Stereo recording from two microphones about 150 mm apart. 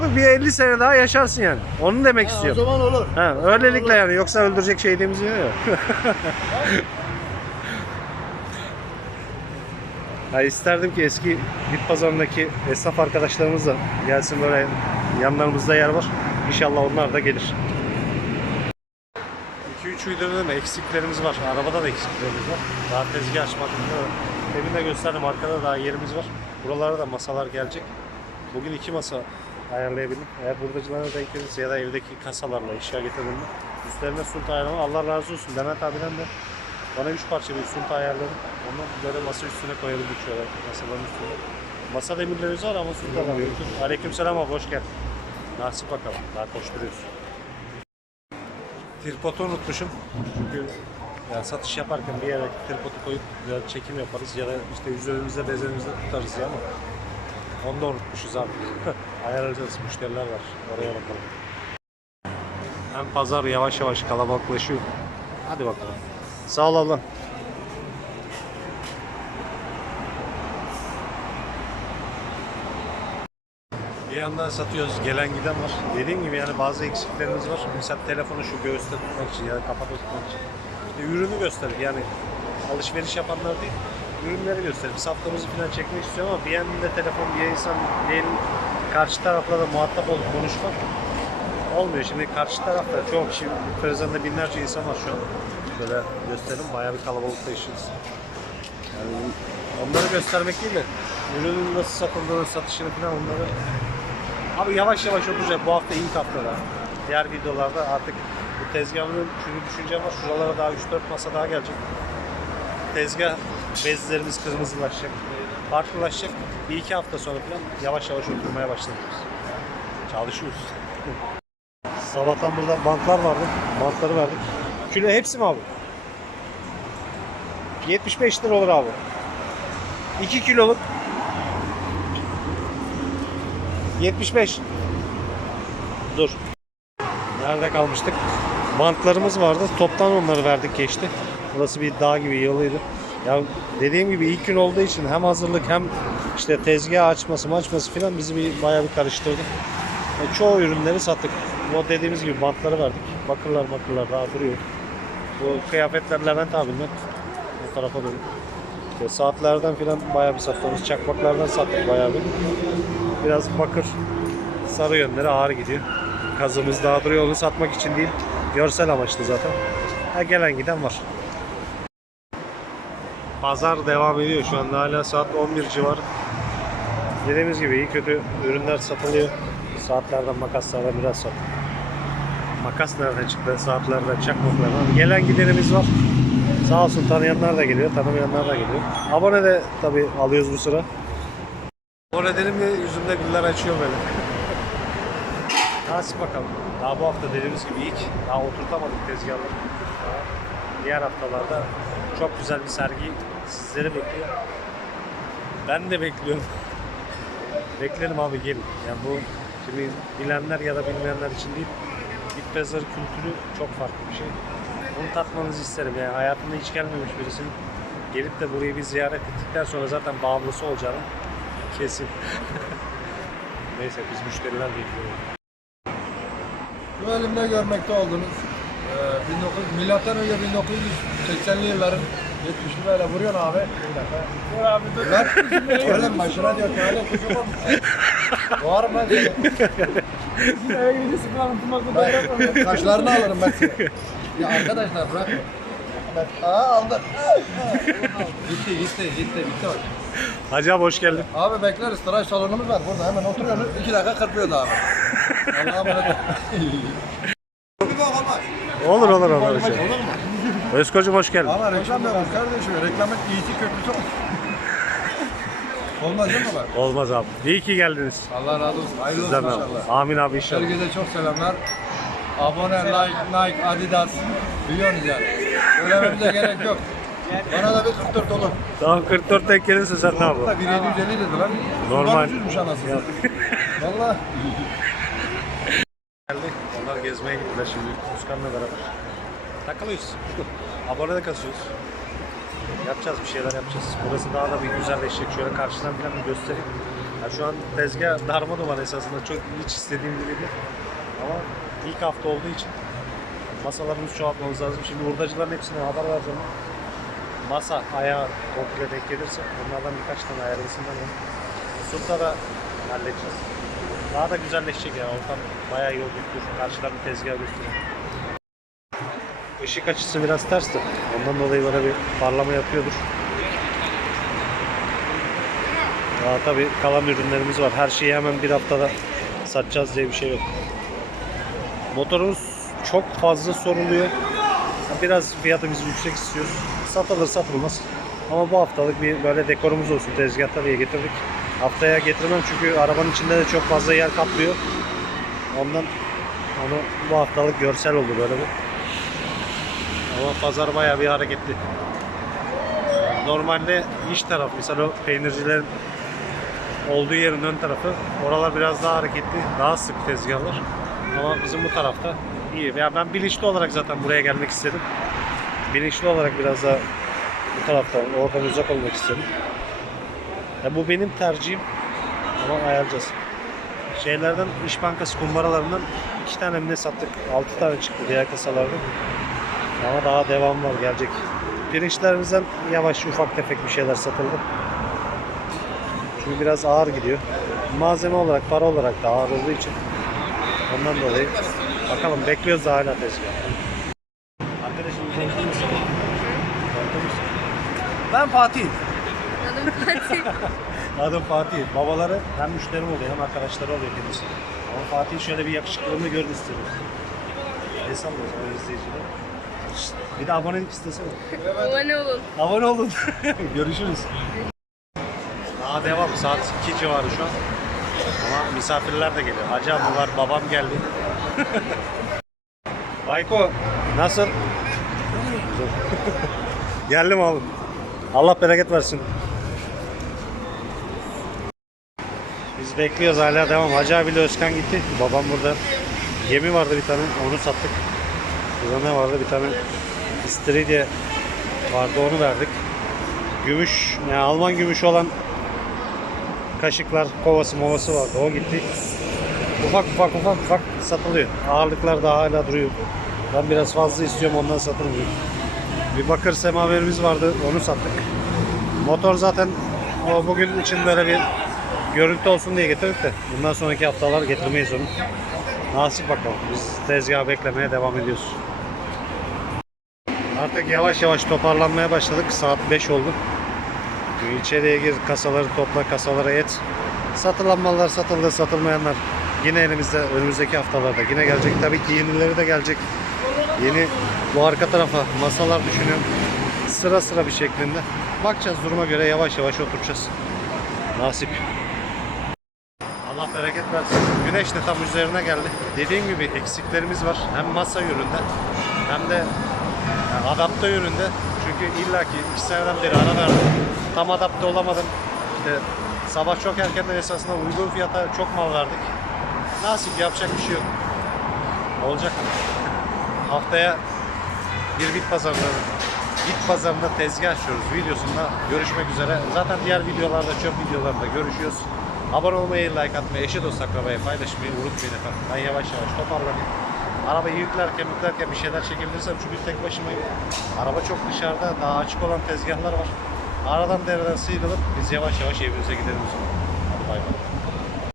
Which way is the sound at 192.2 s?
Centre (ahead or behind).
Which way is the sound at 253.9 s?
15° left (ahead or behind).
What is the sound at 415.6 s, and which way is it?
Speech, 5° right (ahead or behind).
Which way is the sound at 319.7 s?
5° left (ahead or behind).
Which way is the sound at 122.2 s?
10° left (ahead or behind).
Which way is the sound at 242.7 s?
5° right (ahead or behind).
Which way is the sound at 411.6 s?
10° right (ahead or behind).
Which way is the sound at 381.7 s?
5° left (ahead or behind).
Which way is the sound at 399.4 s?
15° right (ahead or behind).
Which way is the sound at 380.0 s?
10° left (ahead or behind).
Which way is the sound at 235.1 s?
10° left (ahead or behind).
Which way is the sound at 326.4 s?
5° left (ahead or behind).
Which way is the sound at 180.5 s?
10° left (ahead or behind).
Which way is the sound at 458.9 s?
5° left (ahead or behind).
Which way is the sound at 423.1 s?
5° left (ahead or behind).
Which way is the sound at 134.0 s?
5° left (ahead or behind).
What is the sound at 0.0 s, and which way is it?
Speech, 20° left (ahead or behind).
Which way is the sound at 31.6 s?
Centre (ahead or behind).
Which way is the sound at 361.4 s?
10° left (ahead or behind).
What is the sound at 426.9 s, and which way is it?
Speech, 20° left (ahead or behind).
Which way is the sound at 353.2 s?
5° left (ahead or behind).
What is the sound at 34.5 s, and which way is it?
Speech, centre (ahead or behind).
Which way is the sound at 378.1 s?
5° left (ahead or behind).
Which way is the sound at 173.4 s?
5° left (ahead or behind).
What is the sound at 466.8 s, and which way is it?
Speech, 10° left (ahead or behind).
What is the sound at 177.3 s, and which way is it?
Speech, 10° left (ahead or behind).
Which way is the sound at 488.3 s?
10° left (ahead or behind).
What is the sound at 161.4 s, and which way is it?
Speech, 5° left (ahead or behind).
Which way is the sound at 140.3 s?
5° left (ahead or behind).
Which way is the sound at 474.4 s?
5° left (ahead or behind).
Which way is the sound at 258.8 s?
30° left (ahead or behind).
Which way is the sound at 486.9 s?
10° left (ahead or behind).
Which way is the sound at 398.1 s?
5° left (ahead or behind).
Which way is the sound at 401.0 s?
5° left (ahead or behind).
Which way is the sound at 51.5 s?
5° left (ahead or behind).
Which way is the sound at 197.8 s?
Centre (ahead or behind).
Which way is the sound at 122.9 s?
20° left (ahead or behind).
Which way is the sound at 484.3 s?
10° left (ahead or behind).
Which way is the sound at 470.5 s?
10° left (ahead or behind).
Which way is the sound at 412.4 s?
5° left (ahead or behind).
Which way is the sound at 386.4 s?
15° left (ahead or behind).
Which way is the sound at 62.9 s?
10° left (ahead or behind).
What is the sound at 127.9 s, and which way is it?
Speech, 25° left (ahead or behind).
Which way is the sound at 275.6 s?
10° left (ahead or behind).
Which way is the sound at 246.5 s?
5° left (ahead or behind).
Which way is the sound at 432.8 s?
5° left (ahead or behind).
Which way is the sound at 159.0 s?
10° left (ahead or behind).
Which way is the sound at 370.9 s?
10° left (ahead or behind).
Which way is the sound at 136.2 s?
5° left (ahead or behind).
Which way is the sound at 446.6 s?
15° left (ahead or behind).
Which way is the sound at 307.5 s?
5° right (ahead or behind).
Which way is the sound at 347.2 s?
10° left (ahead or behind).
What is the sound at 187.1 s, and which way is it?
Speech, 10° left (ahead or behind).